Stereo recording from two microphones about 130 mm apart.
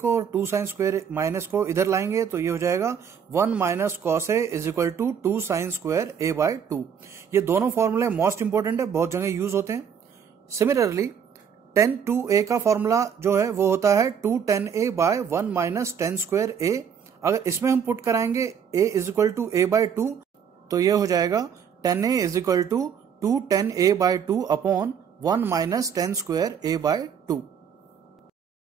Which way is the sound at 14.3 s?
20° right (ahead or behind).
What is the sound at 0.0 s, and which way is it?
Speech, 20° right (ahead or behind).